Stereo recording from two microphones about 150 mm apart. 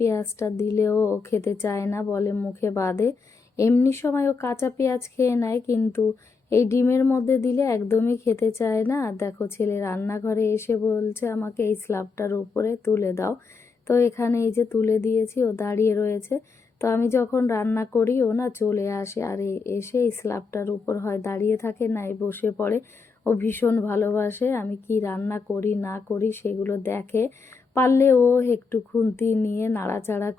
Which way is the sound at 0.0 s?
20° left (ahead or behind).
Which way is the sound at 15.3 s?
15° left (ahead or behind).